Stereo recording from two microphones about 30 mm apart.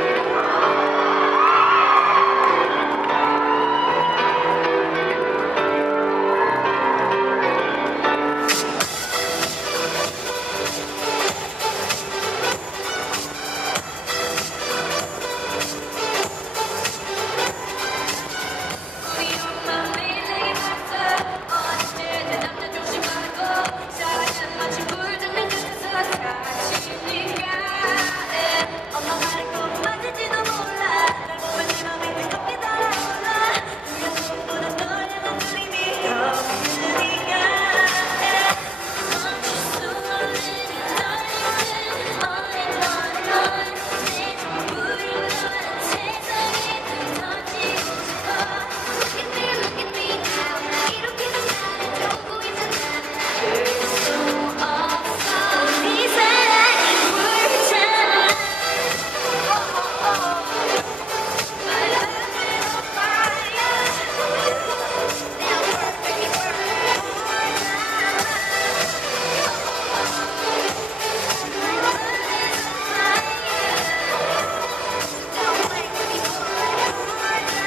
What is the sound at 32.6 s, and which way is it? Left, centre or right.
Music, left.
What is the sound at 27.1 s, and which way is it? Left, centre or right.
Music, centre.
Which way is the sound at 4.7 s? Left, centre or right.
Centre.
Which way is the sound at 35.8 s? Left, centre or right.
Left.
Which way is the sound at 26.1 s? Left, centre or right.
Left.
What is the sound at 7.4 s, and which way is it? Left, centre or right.
Change ringing, centre.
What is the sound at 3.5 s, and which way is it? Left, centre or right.
Music, centre.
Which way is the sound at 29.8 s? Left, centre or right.
Left.